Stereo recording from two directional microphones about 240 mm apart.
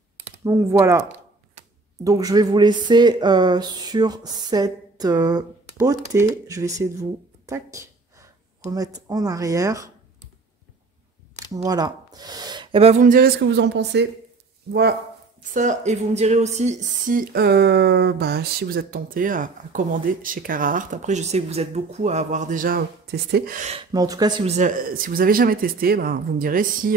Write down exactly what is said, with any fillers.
Donc voilà. Donc je vais vous laisser euh, sur cette euh, beauté. Je vais essayer de vous tac, remettre en arrière. Voilà. Et ben vous me direz ce que vous en pensez. Voilà ça, et vous me direz aussi si euh, bah, si vous êtes tenté à, à commander chez Carhartt. Après je sais que vous êtes beaucoup à avoir déjà testé, mais en tout cas si vous si vous avez jamais testé, ben, vous me direz si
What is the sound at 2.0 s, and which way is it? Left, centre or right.
Speech, centre.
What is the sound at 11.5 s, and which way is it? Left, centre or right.
Speech, centre.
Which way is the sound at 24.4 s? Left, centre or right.
Right.